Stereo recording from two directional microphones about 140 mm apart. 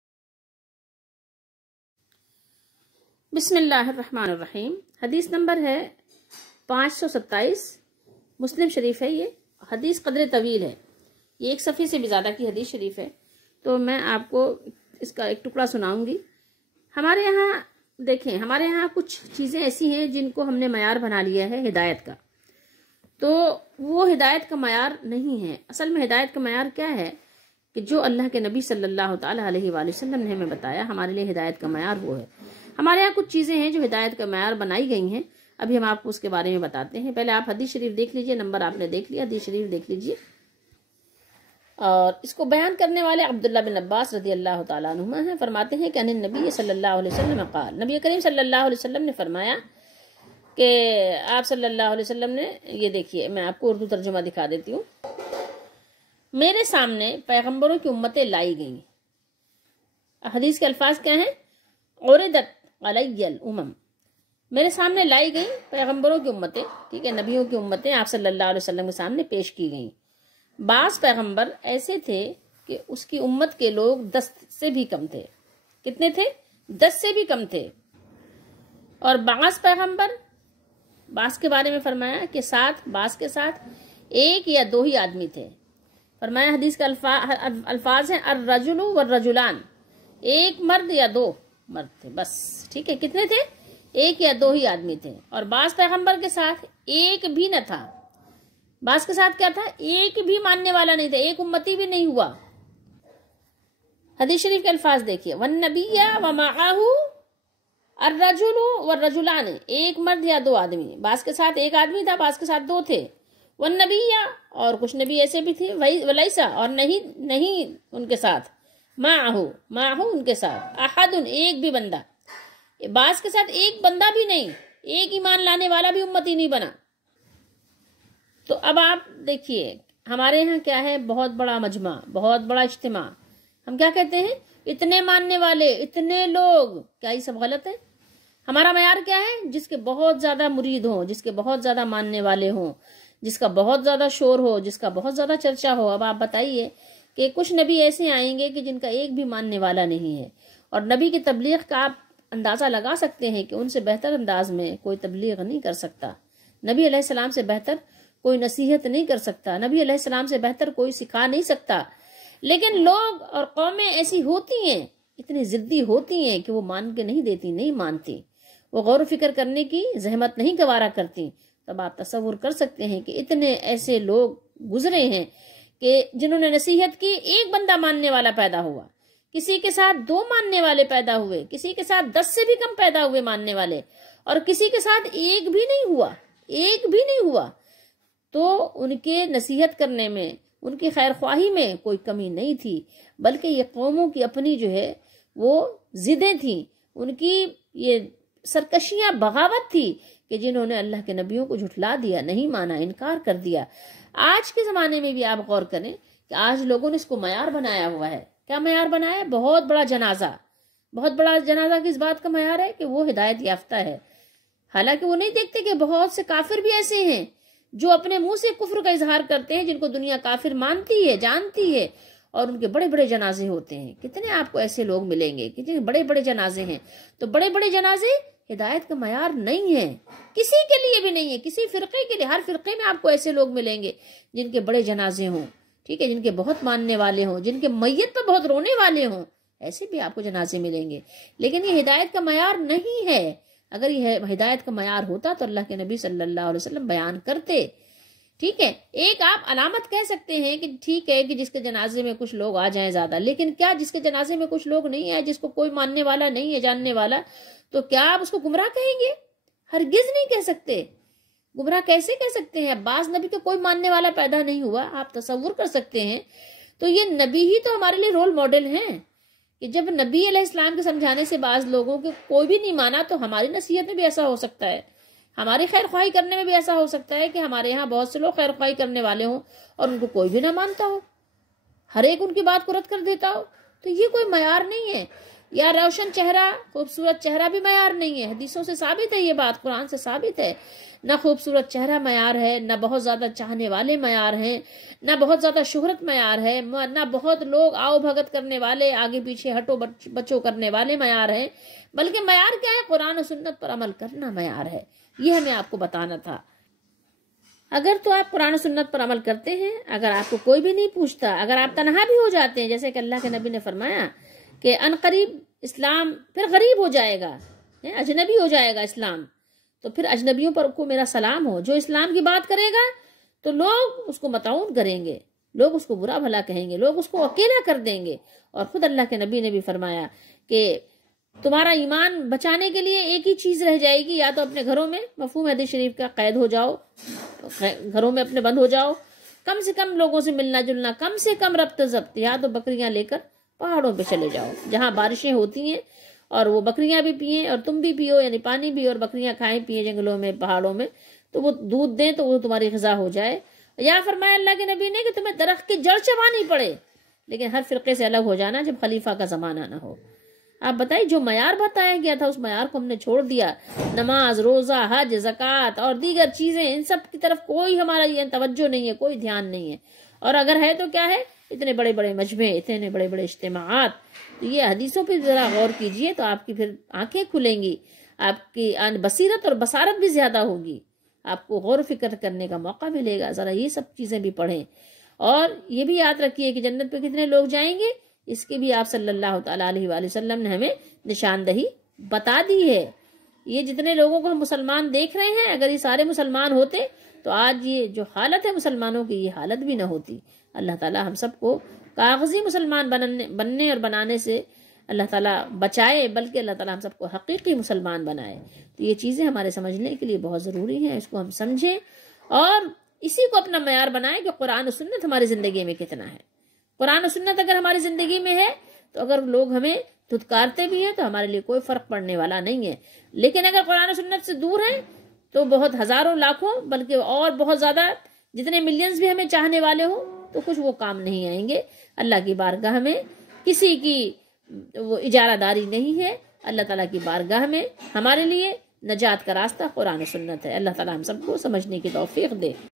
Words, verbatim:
बिस्मिल्लाहिर्रहमानिर्रहीम। हदीस नंबर है पाँच सौ सत्ताईस, मुस्लिम शरीफ है। ये हदीस कदर तवील है, ये एक सफ़े से भी ज़्यादा की हदीस शरीफ है, तो मैं आपको इसका एक टुकड़ा सुनाऊंगी। हमारे यहाँ देखें, हमारे यहाँ कुछ चीज़ें ऐसी हैं जिनको हमने मयार बना लिया है हिदायत का, तो वो हिदायत का मयार नहीं है। असल में हिदायत का मयार क्या है कि जो अल्लाह के नबी सल्लल्लाहु ताला अलैहि वसल्लम ने हमें बताया, हमारे लिए हिदायत का मयार वो है। हमारे यहाँ कुछ चीज़ें हैं जो हिदायत का मयार बनाई गई हैं, अभी हम आपको उसके बारे में बताते हैं। पहले आप हदीस शरीफ देख लीजिए, नंबर आपने देख लिया, हदीस शरीफ देख लीजिए। और इसको बयान करने वाले अब्दुल्लाह बिन अब्बास रज़ी अल्लाह तआला अन्हुमा हैं। फरमाते हैं कि अन नबी सल्लल्लाहु अलैहि वसल्लम क़ाल, नबी करीम सल्लल्लाहु अलैहि वसल्लम ने फरमाया कि आप सल्लल्लाहु अलैहि वसल्लम ने, ये देखिए मैं आपको उर्दू तर्जुमा दिखा देती हूँ। मेरे सामने पैगम्बरों की उम्मतें लाई गई। हदीस के अल्फाज क्या हैं? उरिदत अलैयल उमम, मेरे सामने लाई गई पैगम्बरों की उम्मतें, ठीक है, नबियों की उम्मतें आप सल्लल्लाहु अलैहि वसल्लम के सामने पेश की गई। बास पैगम्बर ऐसे थे कि उसकी उम्मत के लोग दस से भी कम थे। कितने थे? दस से भी कम थे। और बास पैगम्बर, बास के बारे में फरमाया कि साथ, बास के साथ एक या दो ही आदमी थे। फरमाया हदीस का अल्फा, अल्फाज हैं अर रजुलु व रजुलान, एक मर्द या दो मर्द थे बस, ठीक है। कितने थे? एक या दो ही आदमी थे। और बास पैगम्बर के साथ एक भी न था। बास के साथ क्या था? एक भी मानने वाला नहीं था, एक उम्मती भी नहीं हुआ। हदीस शरीफ के अल्फाज देखिए, वन नबिया व माअहू अर्रजुलु व रजुलान, एक मर्द या दो आदमी। बास के साथ एक आदमी था, बास के साथ दो थे। वन नबिया, और कुछ नबी ऐसे भी थे, वही वलैसा, और नहीं नहीं उनके साथ, माअहू माअहू उनके साथ, अहदुन एक भी बंदा। बास के साथ एक बंदा भी नहीं, एक ईमान लाने वाला भी उम्मती नहीं बना। तो अब आप देखिए हमारे यहाँ क्या है, बहुत बड़ा मजमा, बहुत बड़ा इज्तिमा। हम क्या कहते हैं? इतने मानने वाले, इतने लोग, क्या ये सब गलत है? हमारा मयार क्या है? जिसके बहुत ज्यादा मुरीद हो, जिसके बहुत ज्यादा मानने वाले हों, जिसका बहुत ज्यादा शोर हो, जिसका बहुत ज्यादा चर्चा हो। अब आप बताइए कि कुछ नबी ऐसे आएंगे कि जिनका एक भी मानने वाला नहीं है, और नबी की तबलीग का आप अंदाजा लगा सकते हैं कि उनसे बेहतर अंदाज में कोई तबलीग नहीं कर सकता। नबी अलैहिस्सलाम से बेहतर कोई नसीहत नहीं कर सकता, नबी अलैहिस्सलाम से बेहतर कोई सिखा नहीं सकता। लेकिन लोग और कौमें ऐसी होती हैं, इतनी जिद्दी होती हैं कि वो मान के नहीं देती, नहीं मानती, वो गौर फिक्र करने की जहमत नहीं गवारा करती। तब आप तसव्वुर कर सकते हैं कि इतने ऐसे लोग गुजरे हैं कि जिन्होंने नसीहत की, एक बंदा मानने वाला पैदा हुआ, किसी के साथ दो मानने वाले पैदा हुए, किसी के साथ दस से भी कम पैदा हुए मानने वाले, और किसी के साथ एक भी नहीं हुआ, एक भी नहीं हुआ। तो उनके नसीहत करने में, उनकी खैर ख्वाही में कोई कमी नहीं थी, बल्कि ये कौमों की अपनी जो है वो जिदें थी, उनकी ये सरकशियां, बगावत थी कि जिन्होंने अल्लाह के नबियों को झुठला दिया, नहीं माना, इनकार कर दिया। आज के ज़माने में भी आप गौर करें कि आज लोगों ने इसको मयार बनाया हुआ है। क्या मयार बनाया है? बहुत बड़ा जनाजा। बहुत बड़ा जनाजा किस बात का मयार है? कि वो हिदायत याफ्ता है। हालांकि वो नहीं देखते कि बहुत से काफिर भी ऐसे हैं जो अपने मुंह से कुफ्र का इजहार करते हैं, जिनको दुनिया काफिर मानती है, जानती है, और उनके बड़े बड़े जनाजे होते हैं। कितने आपको ऐसे लोग मिलेंगे कि जिनके बड़े बड़े जनाजे हैं। तो बड़े बड़े जनाजे हिदायत का मयार नहीं है, किसी के लिए भी नहीं है, किसी फिरके के लिए। हर फिरके में आपको ऐसे लोग मिलेंगे जिनके बड़े जनाजे हों, ठीक है, जिनके बहुत मानने वाले हों, जिनके मैयत पर बहुत रोने वाले हों, ऐसे भी आपको जनाजे मिलेंगे। लेकिन ये हिदायत का मयार नहीं है। अगर ये हिदायत का मयार होता तो अल्लाह के नबी सल्लल्लाहु अलैहि वसल्लम बयान करते। ठीक है, एक आप अलामत कह सकते हैं कि ठीक है कि जिसके जनाजे में कुछ लोग आ जाएं ज्यादा, लेकिन क्या जिसके जनाजे में कुछ लोग नहीं है, जिसको कोई मानने वाला नहीं है, जानने वाला, तो क्या आप उसको गुमराह कहेंगे? हरगिज नहीं कह सकते। गुमराह कैसे कह सकते हैं? अब्बास नबी का कोई मानने वाला पैदा नहीं हुआ, आप तसव्वुर कर सकते हैं। तो ये नबी ही तो हमारे लिए रोल मॉडल हैं कि जब नबी अलैहिस्सलाम के समझाने से बाज लोगों के कोई भी नहीं माना, तो हमारी नसीहत में भी ऐसा हो सकता है, हमारी खैर ख्वाही करने में भी ऐसा हो सकता है कि हमारे यहाँ बहुत से लोग खैर ख्वाही करने वाले हों और उनको कोई भी ना मानता हो, हर एक उनकी बात को रद्द कर देता हो। तो ये कोई मयार नहीं है। या रोशन चेहरा, खूबसूरत चेहरा भी मयार नहीं है। हदीसों से साबित है ये बात, कुरान से साबित है। न खूबसूरत चेहरा मयार है, न बहुत ज्यादा चाहने वाले मयार हैं, न बहुत ज्यादा शोहरत मयार है, न बहुत लोग आओ भगत करने वाले, आगे पीछे हटो बच्चों करने वाले मयार हैं। बल्कि मयार क्या है? कुरान और सुन्नत पर अमल करना मयार है। ये हमें आपको बताना था। अगर तो आप कुरान और सुन्नत पर अमल करते हैं, अगर आपको कोई भी नहीं पूछता, अगर आप तनहा भी हो जाते हैं, जैसे कि अल्लाह के नबी ने फरमाया कि अनकरीब इस्लाम फिर गरीब हो जाएगा, अजनबी हो जाएगा इस्लाम, तो फिर अजनबियों पर को मेरा सलाम हो। जो इस्लाम की बात करेगा तो लोग उसको मतऊन करेंगे, लोग उसको बुरा भला कहेंगे, लोग उसको अकेला कर देंगे। और खुद अल्लाह के नबी ने भी फरमाया कि तुम्हारा ईमान बचाने के लिए एक ही चीज रह जाएगी, या तो अपने घरों में, मफहूम हदीस शरीफ का, कैद हो जाओ, घरों में अपने बंद हो जाओ, कम से कम लोगों से मिलना जुलना, कम से कम रब्त जब्त, या तो बकरियां लेकर पहाड़ों पे चले जाओ जहां बारिशें होती हैं, और वो बकरियां भी पिए और तुम भी पियो, यानी पानी भी और बकरियां खाएं पिए जंगलों में, पहाड़ों में, तो वो दूध दें तो वो तुम्हारी ग़िज़ा हो जाए। या फरमाया अल्लाह के नबी ने कि तुम्हें दरख्त की जड़ चबानी पड़े, लेकिन हर फिरके से अलग हो जाना जब खलीफा का जमाना ना हो। आप बताइए, जो मयार बताया गया था उस मयार को हमने छोड़ दिया। नमाज, रोजा, हज, ज़कात और दीगर चीजें, इन सब की तरफ कोई हमारा ये तवज्जो नहीं है, कोई ध्यान नहीं है। और अगर है तो क्या है? इतने बड़े बड़े मजमे, इतने बड़े बड़े इज्तिमाआत। तो ये हदीसों पर जरा गौर कीजिए तो आपकी फिर आंखें खुलेंगी, आपकी बसीरत और बसारत भी ज्यादा होगी, आपको गौर फिक्र करने का मौका मिलेगा। जरा ये सब चीजें भी पढ़ें। और ये भी याद रखिए कि जन्नत पे कितने लोग जाएंगे, इसकी भी आप सल्लल्लाहु ताला अलैहि वसल्लम ने हमें निशानदही बता दी है। ये जितने लोगों को हम मुसलमान देख रहे हैं, अगर ये सारे मुसलमान होते तो आज ये जो हालत है मुसलमानों की, ये हालत भी ना होती। अल्लाह ताला हम सबको कागजी मुसलमान बनने बनने और बनाने से अल्लाह ताला बचाए, बल्कि अल्लाह ताला हम सबको हकीकी मुसलमान बनाए। तो ये चीज़ें हमारे समझने के लिए बहुत ज़रूरी हैं, इसको हम समझें और इसी को अपना मयार बनाएं कि कुरान और सुन्नत हमारी ज़िंदगी में कितना है। कुरान और सुन्नत अगर हमारी ज़िंदगी में है तो अगर लोग हमें धुतकारते भी हैं तो हमारे लिए कोई फ़र्क पड़ने वाला नहीं है। लेकिन अगर कुरान और सुन्नत से दूर हैं तो बहुत हज़ारों लाखों, बल्कि और बहुत ज़्यादा, जितने मिलियंस भी हमें चाहने वाले हों तो कुछ वो काम नहीं आएंगे। अल्लाह की बारगाह में किसी की वो इजारादारी नहीं है। अल्लाह ताला की बारगाह में हमारे लिए नजात का रास्ता कुरान और सुन्नत है। अल्लाह ताला हम सबको समझने की तौफीक दे।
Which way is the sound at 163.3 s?
20° right (ahead or behind).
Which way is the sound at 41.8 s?
25° right (ahead or behind).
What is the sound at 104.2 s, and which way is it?
A woman's voice, 25° right (ahead or behind).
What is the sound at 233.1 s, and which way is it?
A woman's voice, 25° right (ahead or behind).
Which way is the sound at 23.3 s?
15° right (ahead or behind).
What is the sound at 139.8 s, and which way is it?
A woman's voice, 15° right (ahead or behind).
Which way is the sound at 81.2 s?
30° right (ahead or behind).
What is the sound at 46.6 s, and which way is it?
A woman's voice, 25° right (ahead or behind).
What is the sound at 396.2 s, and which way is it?
A woman's voice, 20° right (ahead or behind).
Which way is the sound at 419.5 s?
20° right (ahead or behind).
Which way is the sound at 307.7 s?
20° right (ahead or behind).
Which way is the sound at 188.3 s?
20° right (ahead or behind).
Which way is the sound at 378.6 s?
25° right (ahead or behind).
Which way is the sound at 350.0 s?
25° right (ahead or behind).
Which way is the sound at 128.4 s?
25° right (ahead or behind).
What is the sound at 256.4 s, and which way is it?
A woman's voice, 30° right (ahead or behind).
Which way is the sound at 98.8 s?
20° right (ahead or behind).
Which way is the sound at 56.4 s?
30° right (ahead or behind).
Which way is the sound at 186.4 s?
20° right (ahead or behind).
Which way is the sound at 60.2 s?
25° right (ahead or behind).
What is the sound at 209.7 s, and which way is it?
A woman's voice, 25° right (ahead or behind).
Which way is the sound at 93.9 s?
30° right (ahead or behind).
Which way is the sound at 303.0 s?
25° right (ahead or behind).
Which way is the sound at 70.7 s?
25° right (ahead or behind).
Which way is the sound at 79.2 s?
25° right (ahead or behind).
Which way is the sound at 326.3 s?
25° right (ahead or behind).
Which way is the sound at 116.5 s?
25° right (ahead or behind).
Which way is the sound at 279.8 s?
25° right (ahead or behind).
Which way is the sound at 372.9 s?
20° right (ahead or behind).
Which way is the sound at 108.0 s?
25° right (ahead or behind).